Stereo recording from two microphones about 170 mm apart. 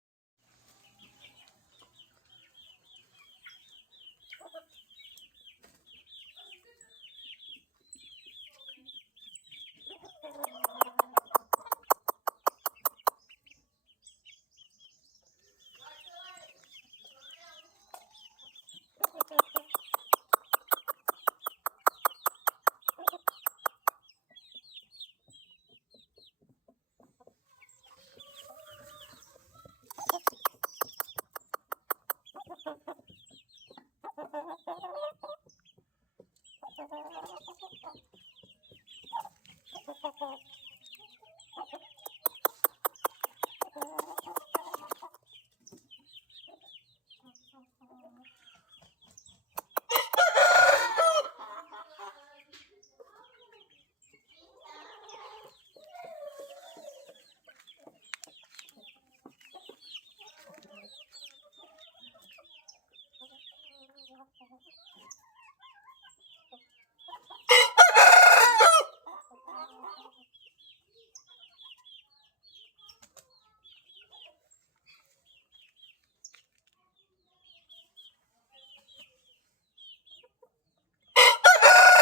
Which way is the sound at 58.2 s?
90° right.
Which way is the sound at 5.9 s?
70° left (ahead or behind).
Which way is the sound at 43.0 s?
5° left (ahead or behind).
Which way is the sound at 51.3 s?
15° right (ahead or behind).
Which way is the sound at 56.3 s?
20° left (ahead or behind).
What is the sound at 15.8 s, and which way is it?
Chicken, 40° right (ahead or behind).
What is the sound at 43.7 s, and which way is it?
Chicken, 10° left (ahead or behind).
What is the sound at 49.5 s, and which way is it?
Chicken, 5° right (ahead or behind).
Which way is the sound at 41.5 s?
30° left (ahead or behind).